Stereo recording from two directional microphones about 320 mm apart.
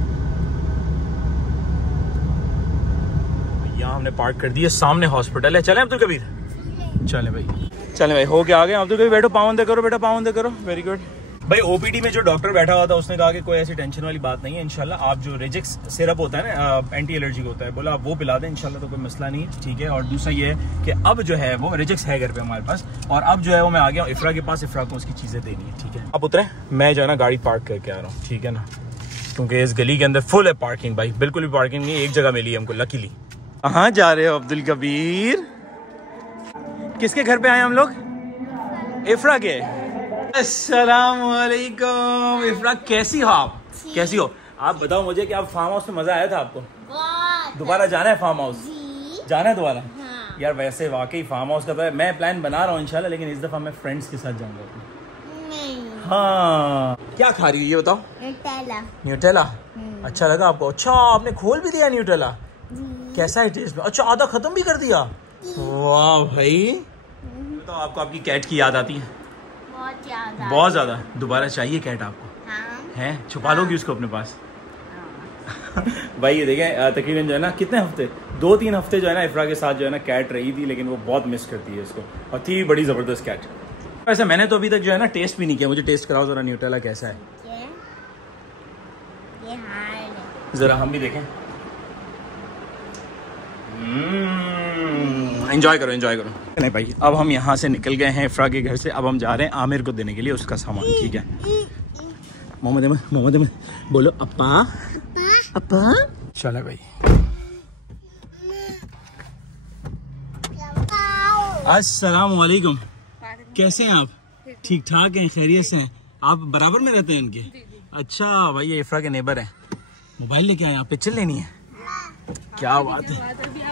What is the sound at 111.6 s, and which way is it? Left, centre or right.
A man's voice, centre.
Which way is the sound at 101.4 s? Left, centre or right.
Left.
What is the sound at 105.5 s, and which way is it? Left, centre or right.
A man's voice, centre.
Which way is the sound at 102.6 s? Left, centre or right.
Centre.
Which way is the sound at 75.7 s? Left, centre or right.
Centre.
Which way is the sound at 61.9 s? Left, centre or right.
Centre.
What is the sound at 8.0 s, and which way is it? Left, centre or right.
Speech, centre.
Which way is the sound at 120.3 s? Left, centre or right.
Centre.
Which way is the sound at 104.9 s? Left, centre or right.
Left.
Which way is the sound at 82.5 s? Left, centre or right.
Centre.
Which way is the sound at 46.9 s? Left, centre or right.
Centre.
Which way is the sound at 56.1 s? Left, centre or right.
Centre.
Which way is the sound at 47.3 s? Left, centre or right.
Centre.